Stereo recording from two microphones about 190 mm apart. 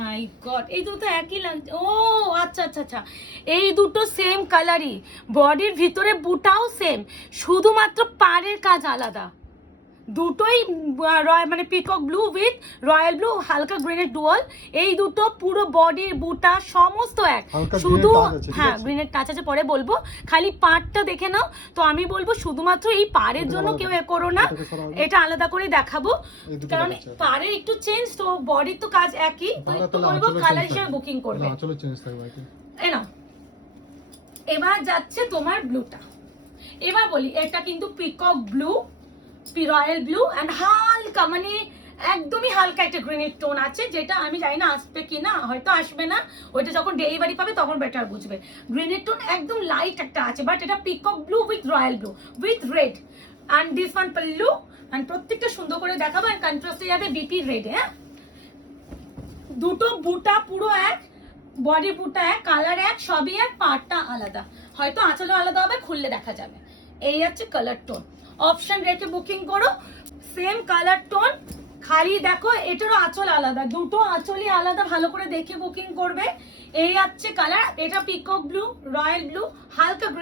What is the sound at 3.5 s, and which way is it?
A woman's voice, 5° right (ahead or behind).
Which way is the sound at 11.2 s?
5° right (ahead or behind).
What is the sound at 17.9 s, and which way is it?
Speech, 15° right (ahead or behind).